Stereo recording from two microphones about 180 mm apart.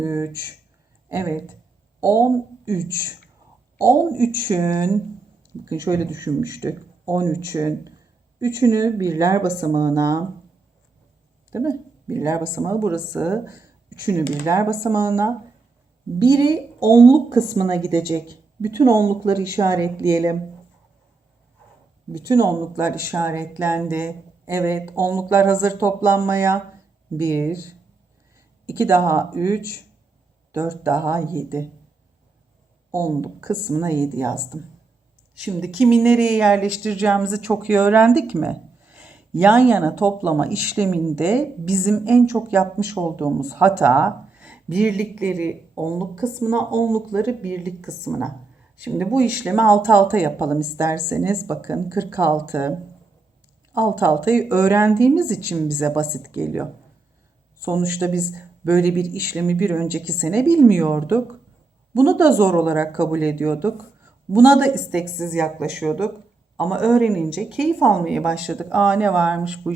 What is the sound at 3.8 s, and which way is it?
A woman's voice, 15° right (ahead or behind).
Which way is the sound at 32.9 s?
15° right (ahead or behind).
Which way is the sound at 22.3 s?
20° right (ahead or behind).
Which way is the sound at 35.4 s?
Centre (ahead or behind).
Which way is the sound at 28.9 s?
15° right (ahead or behind).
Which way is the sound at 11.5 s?
15° right (ahead or behind).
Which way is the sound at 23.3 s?
15° right (ahead or behind).